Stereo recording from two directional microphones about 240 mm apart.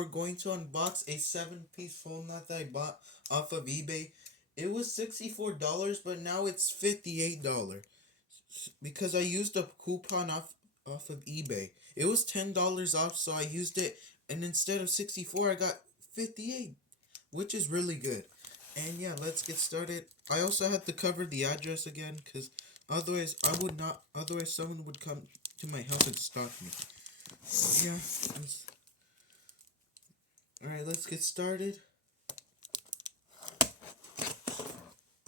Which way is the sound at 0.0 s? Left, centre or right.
Right.